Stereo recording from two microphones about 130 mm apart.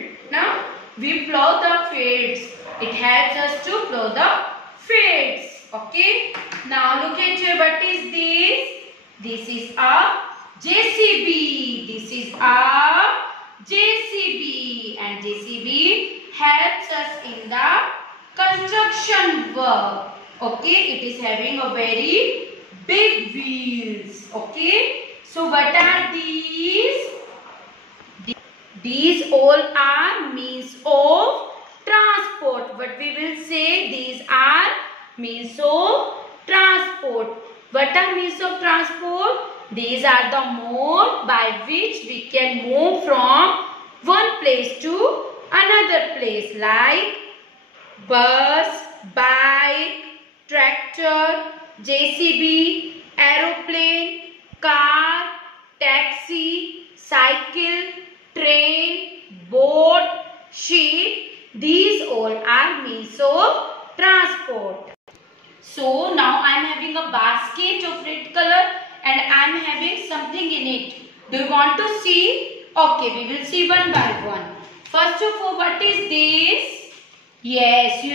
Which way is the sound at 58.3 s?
20° right (ahead or behind).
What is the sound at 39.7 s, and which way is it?
A woman's voice, 15° right (ahead or behind).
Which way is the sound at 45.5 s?
20° right (ahead or behind).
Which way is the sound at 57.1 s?
20° right (ahead or behind).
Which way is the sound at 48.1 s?
20° right (ahead or behind).